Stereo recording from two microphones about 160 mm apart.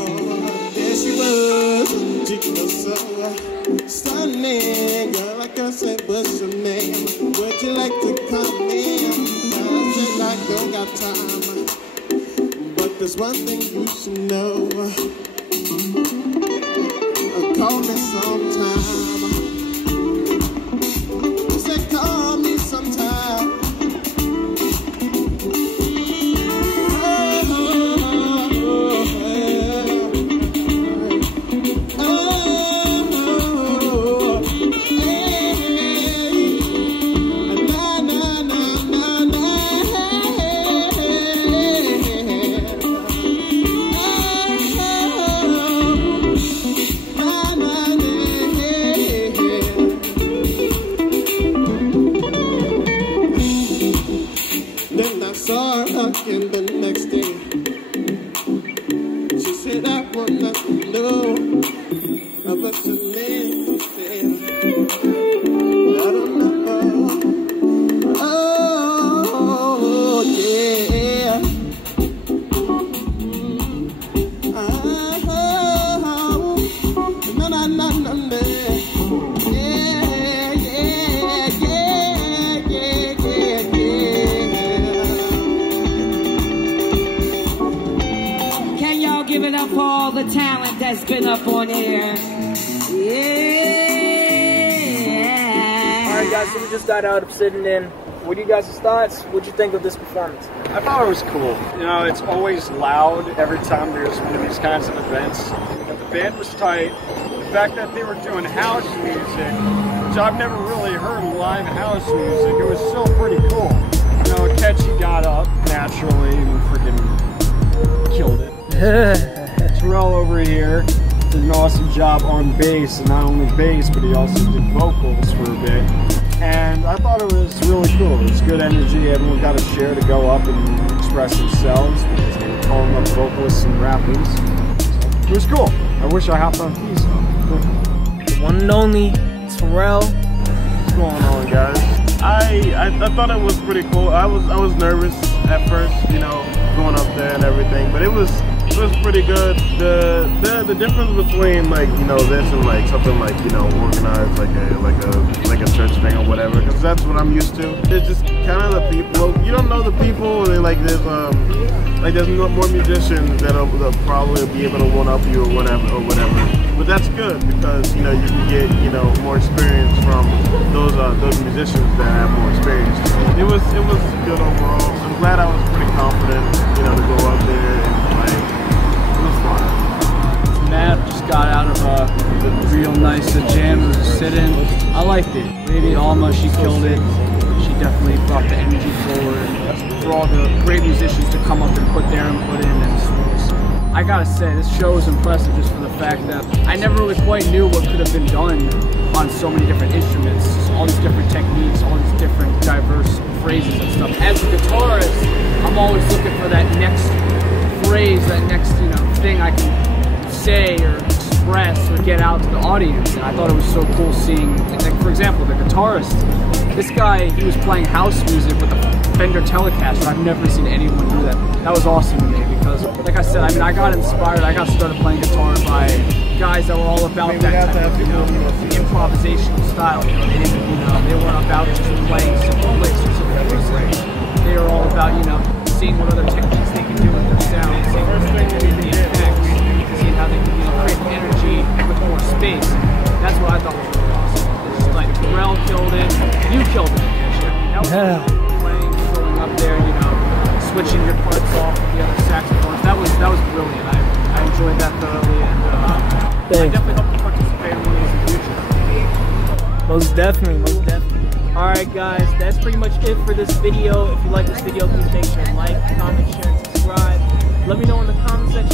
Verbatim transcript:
There she was, chicken or so stunning, girl, like I said, what's your name? Would you like to come in? I said I don't got time, but there's one thing you should know. Call me sometime. You said call me sometime. Saw her again the next day. She said, I want nothing to know about your name today. I don't know. Oh, yeah. Mm-hmm. Oh, no, no, no, no, no. Yeah, yeah, yeah, yeah, yeah, yeah. Give it up for all the talent that's been up on here. Yeah. Alright guys, so we just got out of sitting in. What are you guys' thoughts? What'd you think of this performance? I thought it was cool. You know, it's always loud every time there's one of these kinds of events. But the band was tight. The fact that they were doing house music, which I've never really heard live house music, it was still pretty cool. You know, Catchy got up naturally and freaking killed it. Terrell over here did an awesome job on bass, and not only bass, but he also did vocals for a bit. And I thought it was really cool. It was good energy. Everyone got a share to go up and express themselves because they were calling up vocalists and rappers. So it was cool. I wish I hopped on keys. The one and only Terrell. What's going on, guys? I, I I thought it was pretty cool. I was I was nervous at first, you know, going up there and everything, but it was. It was pretty good. The, the the difference between like you know this and like something like you know organized like a like a like a church thing or whatever, because that's what I'm used to. It's just kind of the people. You don't know the people. They like there's um like there's more musicians that'll, that'll probably be able to one up you or whatever or whatever. But that's good because you know you can get you know more experience from those uh, those musicians that have more experience. It was it was good overall. I'm glad I was pretty confident you know to go up there and play. Matt just got out of a, a real nice jam. It was a sit-in. I liked it. Lady Alma, she killed it. She definitely brought the energy forward. For all the great musicians to come up and put their input in. And I gotta say, this show was impressive just for the fact that I never really quite knew what could have been done on so many different instruments. All these different techniques, all these different diverse phrases and stuff. As a guitarist, I'm always looking for that next phrase, that next you know thing I can say or express or get out to the audience, and I thought it was so cool seeing, like for example, the guitarist. This guy, he was playing house music with a Fender Telecaster. I've never seen anyone do that. That was awesome to me because, like I said, I mean, I got inspired. I got started playing guitar by guys that were all about that type of, you know, improvisational style. You know, they didn't, you know, they weren't about just playing simple licks or something. They were all about, you know, seeing what other techniques they can do with their sound, seeing what they can do with the effects, seeing how they can, you know, create energy with more space. That's what I thought was really awesome. It's just like Terrell killed it, you killed it. That was yeah. Cool. Playing, going up there, you know, switching your parts off with the other saxophones. That was that was brilliant. I I enjoyed that thoroughly, and uh, I definitely hope to participate in one of those in the future. Most definitely, most definitely. Alright guys, that's pretty much it for this video. If you like this video, please make sure to like, comment, share, and subscribe. Let me know in the comment section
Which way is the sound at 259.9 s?
Centre (ahead or behind).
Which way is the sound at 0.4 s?
40° left (ahead or behind).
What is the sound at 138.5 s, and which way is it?
Speech, centre (ahead or behind).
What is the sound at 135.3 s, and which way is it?
Speech, centre (ahead or behind).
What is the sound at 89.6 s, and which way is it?
Music, 30° left (ahead or behind).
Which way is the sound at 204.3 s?
Centre (ahead or behind).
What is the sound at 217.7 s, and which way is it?
Speech, centre (ahead or behind).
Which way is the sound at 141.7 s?
Centre (ahead or behind).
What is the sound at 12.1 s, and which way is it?
Music, 35° left (ahead or behind).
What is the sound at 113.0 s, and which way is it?
Music, centre (ahead or behind).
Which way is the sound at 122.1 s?
Centre (ahead or behind).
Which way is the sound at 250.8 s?
Centre (ahead or behind).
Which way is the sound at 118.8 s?
Centre (ahead or behind).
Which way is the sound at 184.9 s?
Centre (ahead or behind).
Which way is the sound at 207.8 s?
Centre (ahead or behind).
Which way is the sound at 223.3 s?
Centre (ahead or behind).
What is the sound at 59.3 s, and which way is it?
Music, 35° left (ahead or behind).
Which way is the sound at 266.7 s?
Centre (ahead or behind).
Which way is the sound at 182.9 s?
Centre (ahead or behind).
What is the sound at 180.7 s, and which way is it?
Music, centre (ahead or behind).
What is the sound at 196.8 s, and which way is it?
Speech, centre (ahead or behind).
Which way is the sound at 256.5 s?
Centre (ahead or behind).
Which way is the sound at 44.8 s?
35° left (ahead or behind).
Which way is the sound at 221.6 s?
Centre (ahead or behind).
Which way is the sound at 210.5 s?
Centre (ahead or behind).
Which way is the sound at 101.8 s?
Centre (ahead or behind).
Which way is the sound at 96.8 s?
10° left (ahead or behind).